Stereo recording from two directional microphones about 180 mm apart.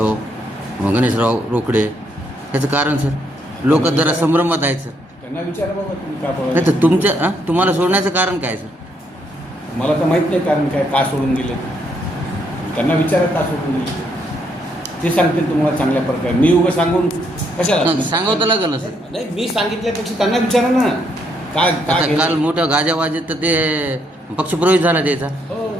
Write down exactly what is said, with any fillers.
गणेशराव रोकडे याचं कारण सर लोक जरा संभ्रमात आहेत सर. त्यांना विचारा बाबा तुम्ही का नाही तर तुमच्या तुम्हाला सोडण्याचं कारण काय सर? मला तर माहीत नाही कारण काय, का सोडून गेले. त्यांना विचारा का सोडून गेले ते सांगतील तुम्हाला चांगल्या प्रकारे. मी उभं सांगून कशाला सांगावं तर लागलं सर. नाही मी सांगितल्यापेक्षा त्यांना विचारा ना काय काय. काल मोठ्या गाजावाजेत तर ते पक्षप्रवेश झाला त्याचा. हो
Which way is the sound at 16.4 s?
5° left (ahead or behind).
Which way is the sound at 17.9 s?
25° right (ahead or behind).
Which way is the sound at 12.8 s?
10° left (ahead or behind).